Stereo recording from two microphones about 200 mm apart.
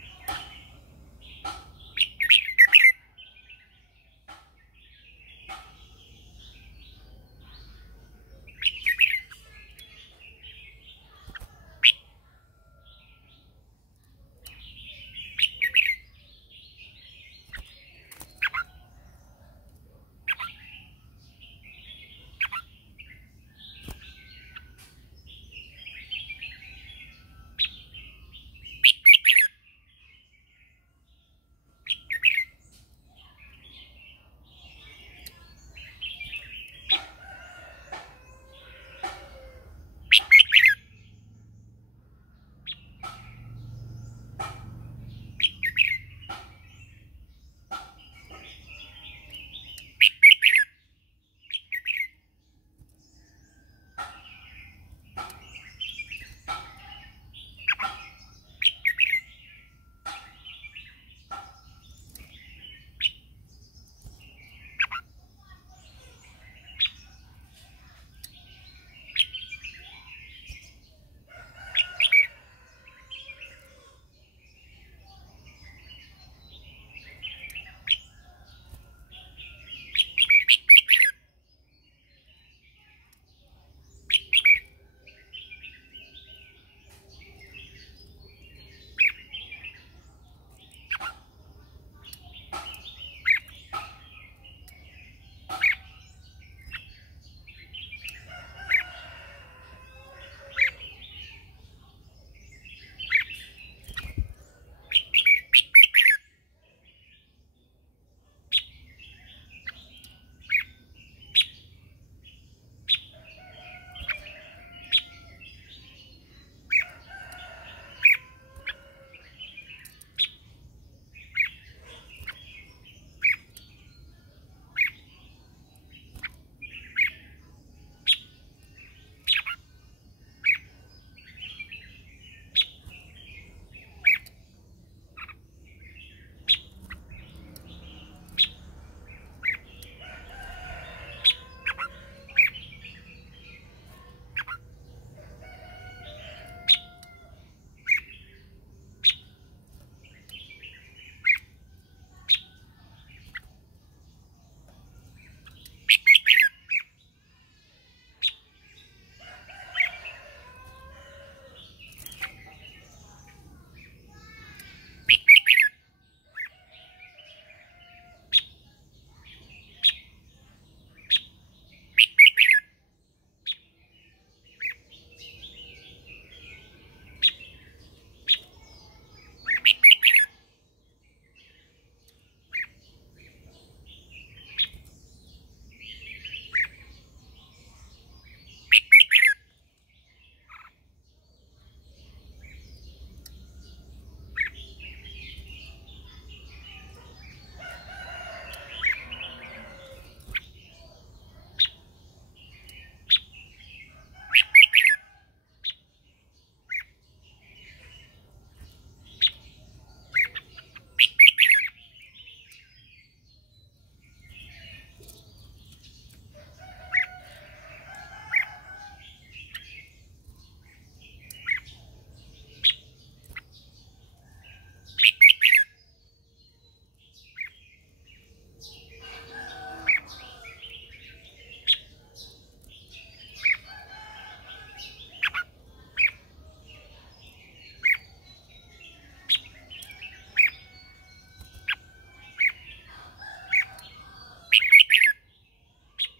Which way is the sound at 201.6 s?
15° left (ahead or behind).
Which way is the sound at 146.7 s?
15° left (ahead or behind).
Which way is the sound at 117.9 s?
10° left (ahead or behind).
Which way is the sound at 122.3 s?
15° right (ahead or behind).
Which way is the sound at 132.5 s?
10° left (ahead or behind).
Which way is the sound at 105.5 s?
15° right (ahead or behind).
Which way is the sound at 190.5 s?
10° left (ahead or behind).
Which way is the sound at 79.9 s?
10° left (ahead or behind).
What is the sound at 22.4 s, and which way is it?
Bird, 30° right (ahead or behind).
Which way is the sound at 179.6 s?
25° right (ahead or behind).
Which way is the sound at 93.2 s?
5° left (ahead or behind).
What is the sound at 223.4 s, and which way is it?
Bird, 10° right (ahead or behind).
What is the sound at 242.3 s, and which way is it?
Bird, 15° left (ahead or behind).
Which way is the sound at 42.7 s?
10° left (ahead or behind).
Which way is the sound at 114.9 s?
10° left (ahead or behind).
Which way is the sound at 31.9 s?
10° left (ahead or behind).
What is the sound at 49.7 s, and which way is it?
Bird, 40° right (ahead or behind).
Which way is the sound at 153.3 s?
10° right (ahead or behind).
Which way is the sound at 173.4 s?
15° left (ahead or behind).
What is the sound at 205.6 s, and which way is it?
Bird, 15° left (ahead or behind).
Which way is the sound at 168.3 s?
15° left (ahead or behind).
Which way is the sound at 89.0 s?
10° left (ahead or behind).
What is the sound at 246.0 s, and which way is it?
Bird, 15° left (ahead or behind).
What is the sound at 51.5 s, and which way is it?
Bird, 10° left (ahead or behind).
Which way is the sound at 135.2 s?
10° left (ahead or behind).